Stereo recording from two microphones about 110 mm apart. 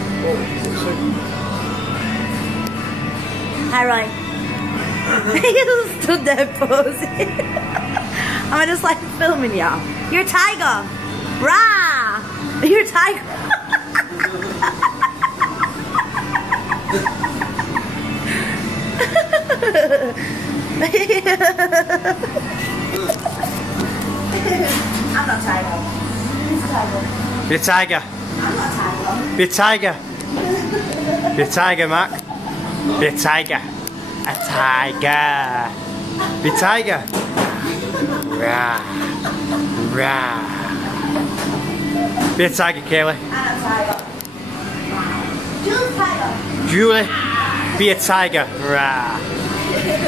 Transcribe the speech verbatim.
Hi, Ryan. He just stood there posing. I'm just like filming y'all. You're a tiger. Rah! You're a tiger. I'm not tiger. He's a tiger. You're a tiger. I'm not tiger. You're a tiger. You're a tiger, Mark. You're a tiger. A tiger. You're a tiger. Rah. Rah. You're a tiger, Kaylee. I'm a tiger. Julie's tiger. Julie, be a tiger. Rah.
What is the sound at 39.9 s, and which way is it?
Speech, 5° right (ahead or behind).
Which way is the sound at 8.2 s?
5° left (ahead or behind).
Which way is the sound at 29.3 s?
Centre (ahead or behind).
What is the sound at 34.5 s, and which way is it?
Speech, centre (ahead or behind).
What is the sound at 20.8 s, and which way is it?
A woman's voice, 5° left (ahead or behind).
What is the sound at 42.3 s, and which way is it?
Speech, centre (ahead or behind).